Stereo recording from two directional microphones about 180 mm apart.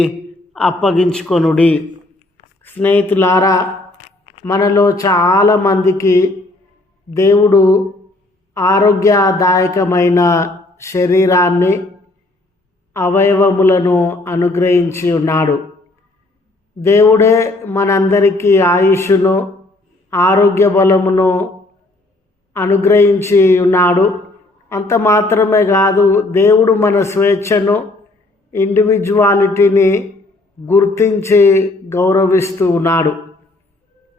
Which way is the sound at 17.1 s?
15° left (ahead or behind).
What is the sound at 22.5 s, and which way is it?
Speech, 15° left (ahead or behind).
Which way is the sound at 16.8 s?
15° left (ahead or behind).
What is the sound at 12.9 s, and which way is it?
Speech, 15° left (ahead or behind).